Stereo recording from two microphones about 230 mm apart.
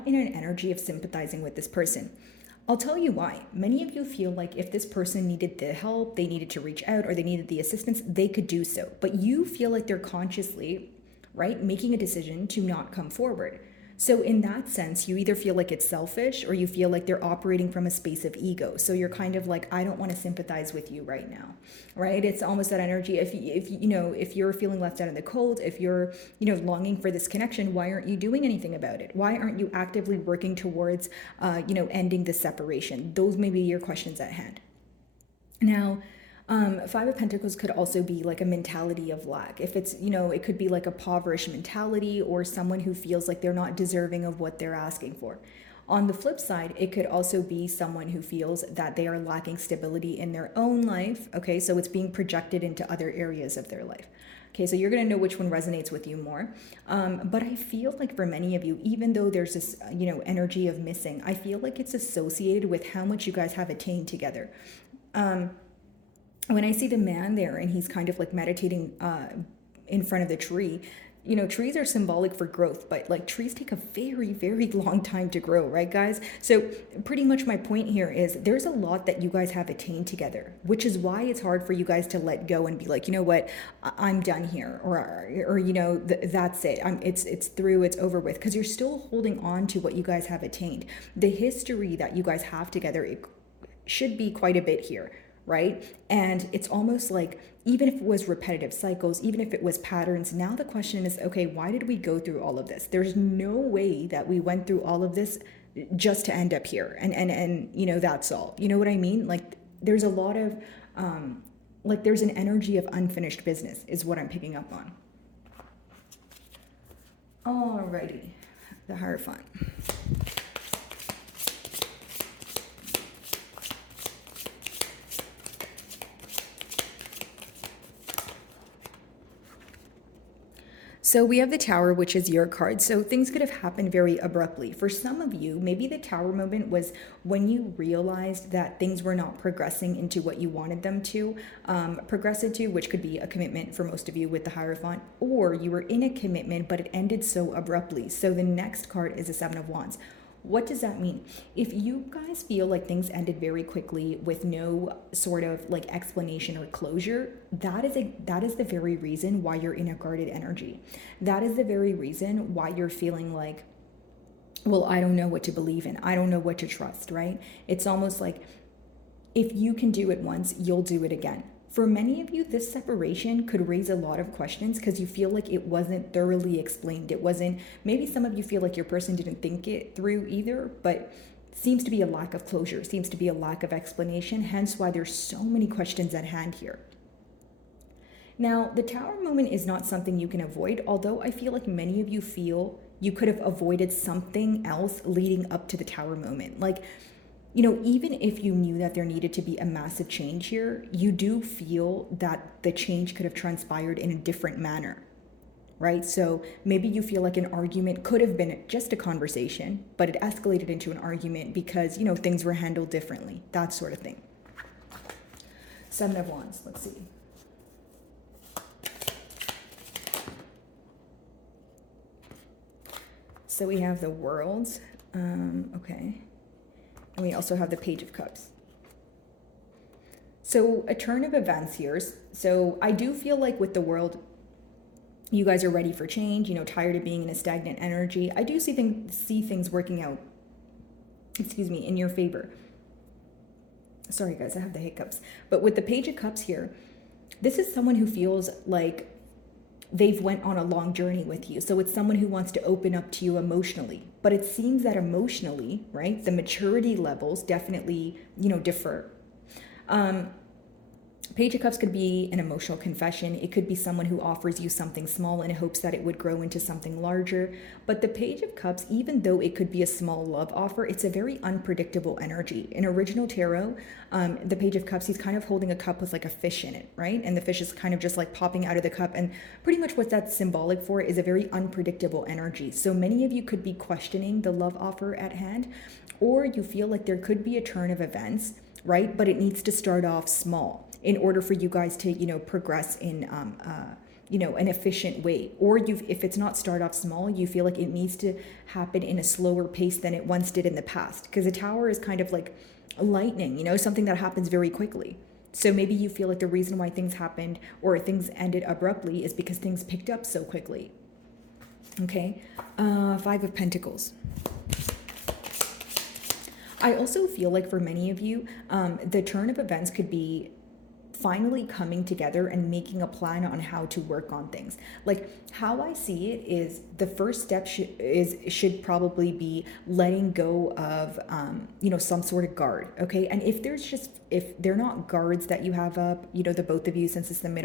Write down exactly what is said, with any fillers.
in an energy of sympathizing with this person. I'll tell you why. Many of you feel like if this person needed the help, they needed to reach out, or they needed the assistance, they could do so. But you feel like they're consciously, right, making a decision to not come forward. So in that sense, you either feel like it's selfish or you feel like they're operating from a space of ego. So you're kind of like, I don't want to sympathize with you right now, right? It's almost that energy. If, if you know, if you're feeling left out in the cold, if you're, you know, longing for this connection, why aren't you doing anything about it? Why aren't you actively working towards, uh, you know, ending the separation? Those may be your questions at hand. Now, Um, Five of Pentacles could also be like a mentality of lack. If it's, you know, it could be like a impoverished mentality or someone who feels like they're not deserving of what they're asking for. On the flip side, it could also be someone who feels that they are lacking stability in their own life. Okay, so it's being projected into other areas of their life. Okay, so you're going to know which one resonates with you more. Um, but I feel like for many of you, even though there's this, you know, energy of missing, I feel like it's associated with how much you guys have attained together. Um, when I see the man there and he's kind of like meditating uh, in front of the tree, you know, trees are symbolic for growth, but like trees take a very, very long time to grow, right, guys? So pretty much my point here is there's a lot that you guys have attained together, which is why it's hard for you guys to let go and be like, you know what, I'm done here, or, or you know, th- that's it. I'm, it's it's through, it's over with, because you're still holding on to what you guys have attained. The history that you guys have together, it should be quite a bit here, right? And it's almost like, even if it was repetitive cycles, even if it was patterns, now the question is, okay, why did we go through all of this? There's no way that we went through all of this just to end up here. And, and, and you know, that's all. You know what I mean? Like, there's a lot of, um, like, there's an energy of unfinished business is what I'm picking up on. Alrighty, the Hierophant. So we have the Tower, which is your card. So things could have happened very abruptly. For some of you, maybe the Tower moment was when you realized that things were not progressing into what you wanted them to um, progress into, which could be a commitment for most of you with the Hierophant, or you were in a commitment, but it ended so abruptly. So the next card is the Seven of Wands. What does that mean? If you guys feel like things ended very quickly with no sort of like explanation or closure, that is a that is the very reason why you're in a guarded energy. That is the very reason why you're feeling like, well, I don't know what to believe in. I don't know what to trust, right? It's almost like if you can do it once, you'll do it again. For many of you, this separation could raise a lot of questions because you feel like it wasn't thoroughly explained. It wasn't, maybe some of you feel like your person didn't think it through either, but seems to be a lack of closure, seems to be a lack of explanation, hence why there's so many questions at hand here. Now, the tower moment is not something you can avoid, although I feel like many of you feel you could have avoided something else leading up to the tower moment. Like, you know, even if you knew that there needed to be a massive change here, you do feel that the change could have transpired in a different manner, right? So maybe you feel like an argument could have been just a conversation, but it escalated into an argument because, you know, things were handled differently, that sort of thing. Seven of Wands, let's see. So we have the World, um, okay. And we also have the Page of Cups. So a turn of events here. So I do feel like with the World, you guys are ready for change, you know, tired of being in a stagnant energy. I do see things, see things working out, excuse me, in your favor. Sorry guys, I have the hiccups. But with the Page of Cups here, this is someone who feels like they've went on a long journey with you. So it's someone who wants to open up to you emotionally, but it seems that emotionally, right, the maturity levels definitely, you know, differ. Um, Page of Cups could be an emotional confession. It could be someone who offers you something small in hopes that it would grow into something larger. But the Page of Cups, even though it could be a small love offer, it's a very unpredictable energy. In original tarot, um, the Page of Cups, he's kind of holding a cup with like a fish in it, right? And the fish is kind of just like popping out of the cup. And pretty much what that's symbolic for is a very unpredictable energy. So many of you could be questioning the love offer at hand, or you feel like there could be a turn of events, right? But it needs to start off small in order for you guys to, you know, progress in, um, uh, you know, an efficient way. Or you, if it's not start off small, you feel like it needs to happen in a slower pace than it once did in the past. Because a tower is kind of like lightning, you know, something that happens very quickly. So maybe you feel like the reason why things happened or things ended abruptly is because things picked up so quickly. Okay, uh, Five of Pentacles. I also feel like for many of you, um, the turn of events could be finally coming together and making a plan on how to work on things. Like how I see it is the first step should is should probably be letting go of um you know some sort of guard, okay? And if there's just if they're not guards that you have up, you know, the both of you, since it's the middle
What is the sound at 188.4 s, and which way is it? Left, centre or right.
A woman's voice, left.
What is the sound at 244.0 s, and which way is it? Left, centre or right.
A woman's voice, left.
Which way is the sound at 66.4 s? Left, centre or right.
Left.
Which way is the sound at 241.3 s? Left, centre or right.
Left.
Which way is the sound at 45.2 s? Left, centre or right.
Left.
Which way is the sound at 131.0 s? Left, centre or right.
Left.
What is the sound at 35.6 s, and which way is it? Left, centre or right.
A woman's voice, left.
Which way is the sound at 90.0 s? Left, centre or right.
Left.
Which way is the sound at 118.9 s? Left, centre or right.
Left.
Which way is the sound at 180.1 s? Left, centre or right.
Left.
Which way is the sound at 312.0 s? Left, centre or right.
Left.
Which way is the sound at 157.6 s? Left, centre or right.
Left.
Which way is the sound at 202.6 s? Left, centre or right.
Left.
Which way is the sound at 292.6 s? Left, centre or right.
Left.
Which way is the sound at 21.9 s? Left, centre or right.
Left.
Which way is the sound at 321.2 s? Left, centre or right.
Left.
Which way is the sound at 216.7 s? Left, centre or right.
Left.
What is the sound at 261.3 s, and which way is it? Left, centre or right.
A woman's voice, left.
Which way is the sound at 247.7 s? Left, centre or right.
Left.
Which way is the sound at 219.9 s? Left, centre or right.
Left.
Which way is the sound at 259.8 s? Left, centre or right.
Left.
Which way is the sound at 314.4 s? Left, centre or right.
Left.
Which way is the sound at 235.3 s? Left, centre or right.
Left.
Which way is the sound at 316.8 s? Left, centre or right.
Left.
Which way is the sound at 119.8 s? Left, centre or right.
Left.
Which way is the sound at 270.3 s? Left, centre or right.
Left.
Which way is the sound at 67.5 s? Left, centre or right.
Left.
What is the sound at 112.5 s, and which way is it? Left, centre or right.
A woman's voice, left.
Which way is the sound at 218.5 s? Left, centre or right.
Left.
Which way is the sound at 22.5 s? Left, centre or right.
Left.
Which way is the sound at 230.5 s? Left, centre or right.
Left.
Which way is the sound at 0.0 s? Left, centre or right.
Left.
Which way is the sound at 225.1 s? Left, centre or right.
Left.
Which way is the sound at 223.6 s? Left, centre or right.
Left.